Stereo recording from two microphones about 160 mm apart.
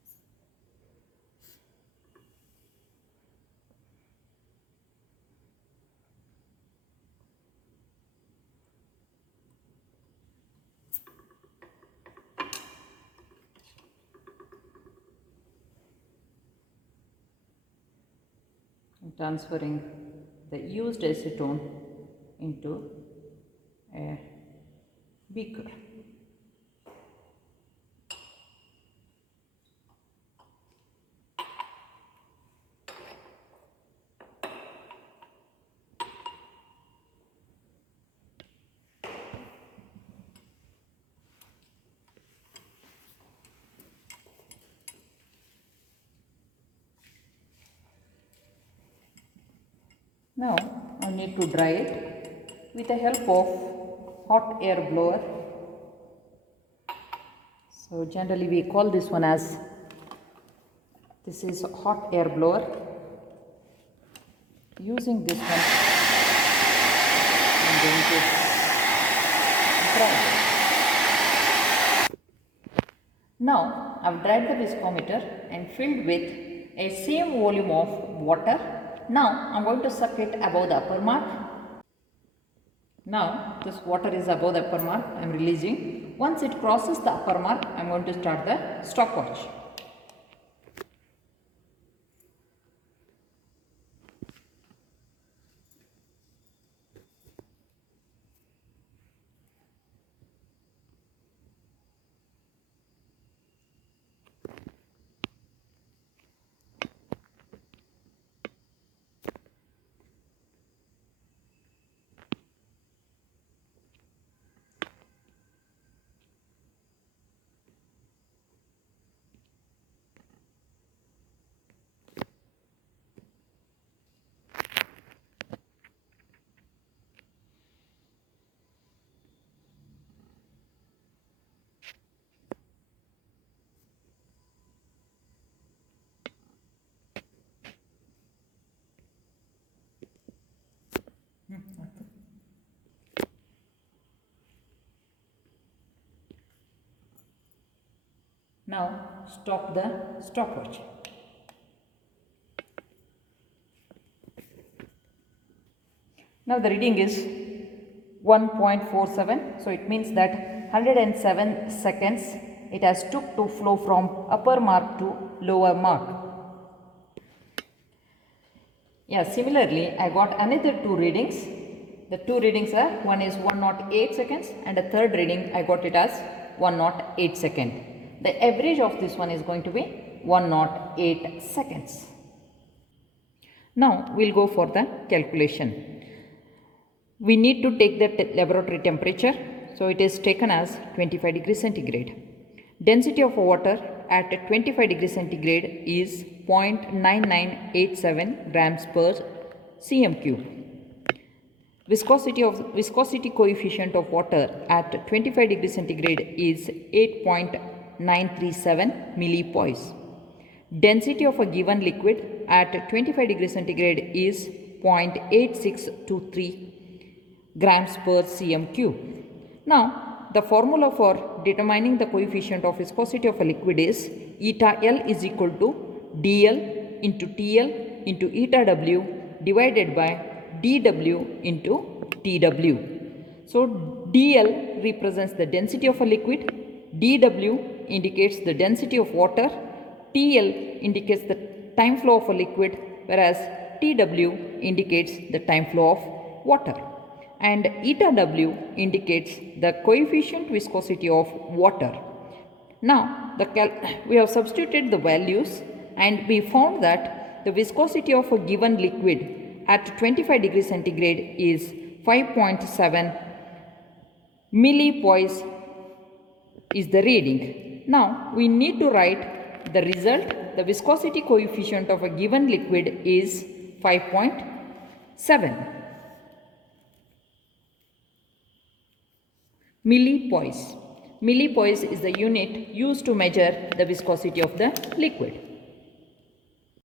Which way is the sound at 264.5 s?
65° left (ahead or behind).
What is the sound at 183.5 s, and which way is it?
A woman's voice, 60° left (ahead or behind).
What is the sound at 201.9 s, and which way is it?
A woman's voice, 70° left (ahead or behind).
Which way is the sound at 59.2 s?
20° left (ahead or behind).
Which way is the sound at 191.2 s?
65° left (ahead or behind).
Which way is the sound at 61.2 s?
40° left (ahead or behind).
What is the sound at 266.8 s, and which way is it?
A woman's voice, 65° left (ahead or behind).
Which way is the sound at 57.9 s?
45° left (ahead or behind).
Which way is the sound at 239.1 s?
70° left (ahead or behind).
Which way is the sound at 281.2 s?
65° left (ahead or behind).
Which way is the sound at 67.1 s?
5° left (ahead or behind).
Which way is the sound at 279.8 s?
75° left (ahead or behind).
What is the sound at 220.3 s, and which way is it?
A woman's voice, 70° left (ahead or behind).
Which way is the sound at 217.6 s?
70° left (ahead or behind).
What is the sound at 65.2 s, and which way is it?
Hair dryer, 5° left (ahead or behind).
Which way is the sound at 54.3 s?
50° left (ahead or behind).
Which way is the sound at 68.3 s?
15° left (ahead or behind).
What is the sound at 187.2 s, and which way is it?
A woman's voice, 65° left (ahead or behind).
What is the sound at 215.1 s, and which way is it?
A woman's voice, 65° left (ahead or behind).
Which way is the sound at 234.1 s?
70° left (ahead or behind).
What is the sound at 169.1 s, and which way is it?
A woman's voice, 40° left (ahead or behind).